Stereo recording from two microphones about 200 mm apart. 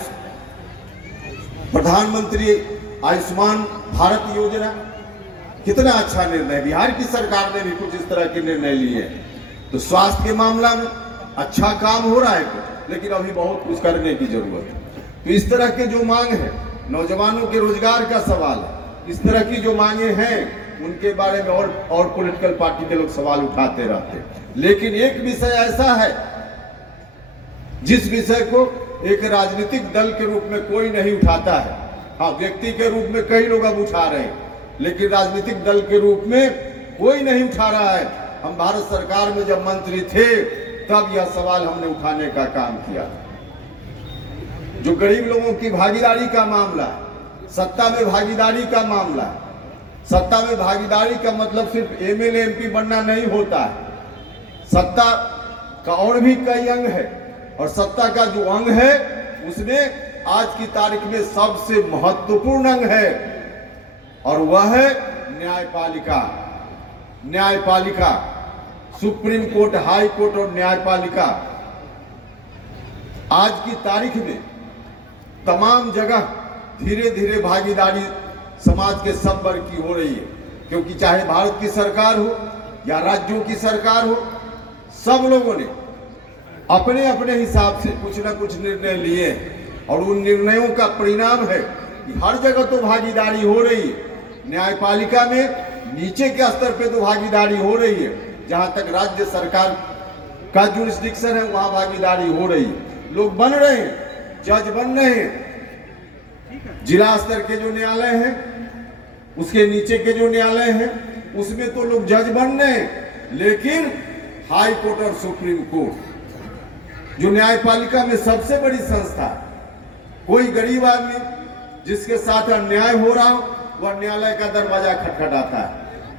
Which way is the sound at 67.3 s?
35° left (ahead or behind).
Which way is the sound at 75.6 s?
35° left (ahead or behind).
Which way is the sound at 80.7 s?
40° left (ahead or behind).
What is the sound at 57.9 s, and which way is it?
A man's voice, 35° left (ahead or behind).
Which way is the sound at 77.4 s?
40° left (ahead or behind).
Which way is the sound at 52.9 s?
40° left (ahead or behind).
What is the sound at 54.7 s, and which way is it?
A man's voice, 35° left (ahead or behind).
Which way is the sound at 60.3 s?
40° left (ahead or behind).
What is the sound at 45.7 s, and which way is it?
A man's voice, 35° left (ahead or behind).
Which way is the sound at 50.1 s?
35° left (ahead or behind).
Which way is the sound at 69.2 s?
35° left (ahead or behind).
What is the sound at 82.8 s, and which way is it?
A man's voice, 40° left (ahead or behind).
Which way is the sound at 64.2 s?
40° left (ahead or behind).